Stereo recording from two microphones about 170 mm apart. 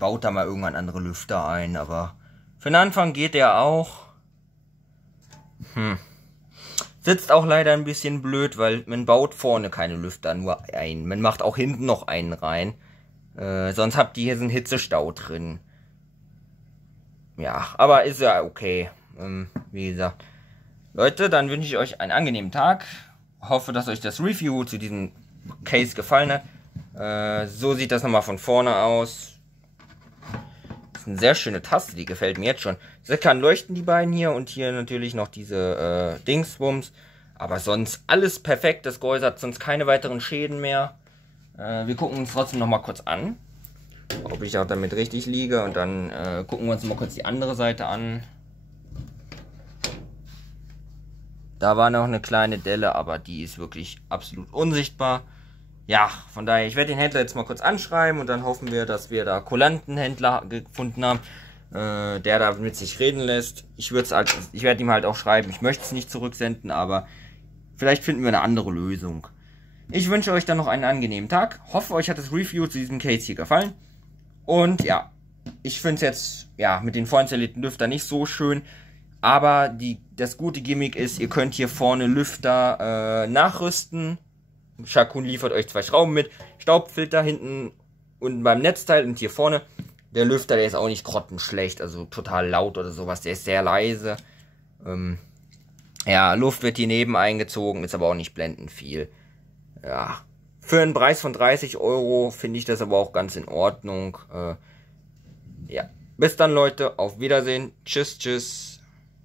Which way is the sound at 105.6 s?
10° right (ahead or behind).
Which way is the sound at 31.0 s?
Centre (ahead or behind).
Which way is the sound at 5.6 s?
10° right (ahead or behind).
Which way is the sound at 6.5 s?
5° right (ahead or behind).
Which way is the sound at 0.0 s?
Centre (ahead or behind).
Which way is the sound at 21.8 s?
5° left (ahead or behind).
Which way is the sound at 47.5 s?
5° left (ahead or behind).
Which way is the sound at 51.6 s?
25° right (ahead or behind).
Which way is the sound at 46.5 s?
15° left (ahead or behind).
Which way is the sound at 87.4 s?
10° right (ahead or behind).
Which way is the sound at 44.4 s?
20° right (ahead or behind).